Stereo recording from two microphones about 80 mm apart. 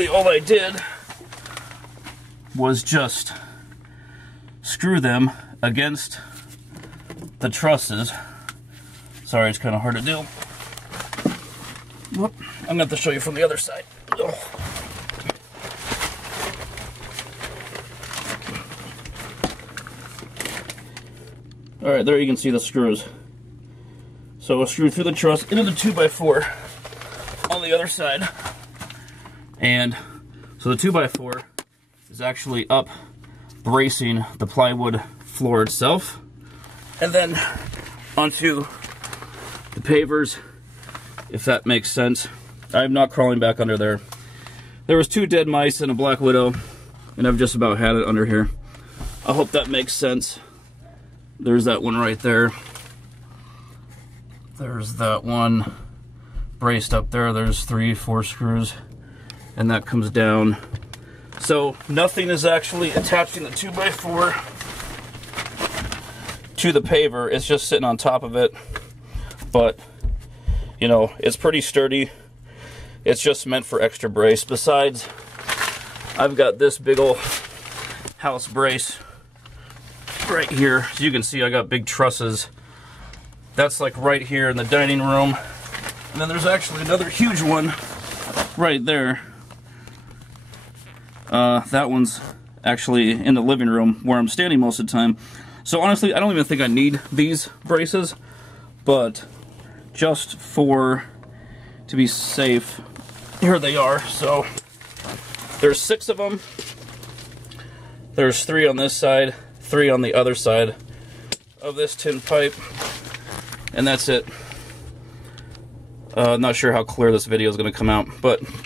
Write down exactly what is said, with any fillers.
All I did was just screw them against the trusses. Sorry, it's kind of hard to do. Whoop. I'm going to have to show you from the other side. Ugh. Alright, there you can see the screws. So we'll screw through the truss into the two by four on the other side. And so the two by four is actually up bracing the plywood floor itself. And then onto the pavers, if that makes sense. I'm not crawling back under there. There was two dead mice and a black widow, and I've just about had it under here. I hope that makes sense. There's that one right there. There's that one braced up there. There's three, four screws, and that comes down. So nothing is actually attaching the two by four to the paver. It's just sitting on top of it. But, you know, it's pretty sturdy. It's just meant for extra brace. Besides, I've got this big old house brace right here. As you can see, I got big trusses. That's like right here in the dining room. And then there's actually another huge one right there. Uh, that one's actually in the living room where I'm standing most of the time. So honestly, I don't even think I need these braces, but just for to be safe, here they are. So there's six of them. There's three on this side, three on the other side of this tin pipe, and that's it. Uh, not sure how clear this video is going to come out, but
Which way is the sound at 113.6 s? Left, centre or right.
Centre.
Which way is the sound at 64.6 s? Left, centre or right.
Centre.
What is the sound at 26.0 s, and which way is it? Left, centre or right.
Speech, left.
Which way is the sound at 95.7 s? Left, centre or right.
Centre.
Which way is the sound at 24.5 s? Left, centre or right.
Centre.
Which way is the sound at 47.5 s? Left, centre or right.
Centre.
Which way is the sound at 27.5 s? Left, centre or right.
Centre.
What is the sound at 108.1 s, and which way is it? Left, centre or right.
Speech, centre.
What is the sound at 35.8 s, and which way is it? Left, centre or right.
Speech, centre.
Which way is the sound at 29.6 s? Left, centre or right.
Centre.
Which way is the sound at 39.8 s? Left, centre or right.
Centre.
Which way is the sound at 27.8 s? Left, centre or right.
Right.